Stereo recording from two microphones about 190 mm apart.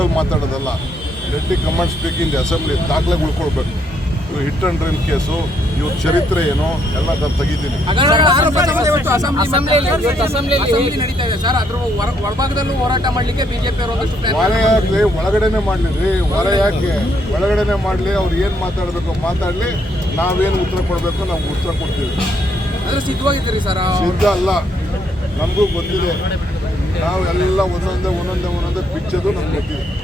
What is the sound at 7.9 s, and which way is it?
Speech, 25° right (ahead or behind).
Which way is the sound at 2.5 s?
Centre (ahead or behind).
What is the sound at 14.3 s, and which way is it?
Speech, centre (ahead or behind).